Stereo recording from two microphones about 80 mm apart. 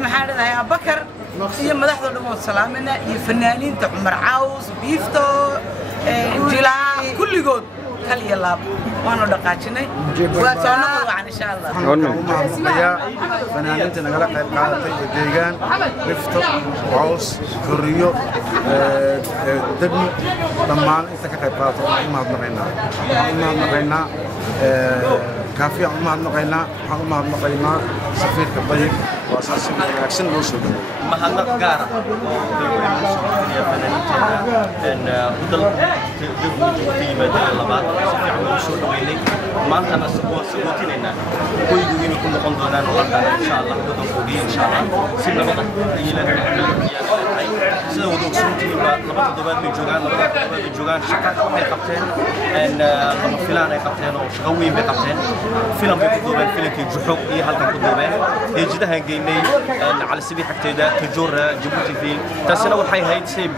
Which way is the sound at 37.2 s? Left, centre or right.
Centre.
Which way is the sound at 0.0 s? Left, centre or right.
Centre.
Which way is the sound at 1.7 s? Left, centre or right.
Centre.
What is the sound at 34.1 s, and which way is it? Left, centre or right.
Speech, centre.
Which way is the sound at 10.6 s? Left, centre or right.
Centre.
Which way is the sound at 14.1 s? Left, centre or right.
Centre.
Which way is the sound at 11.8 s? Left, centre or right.
Centre.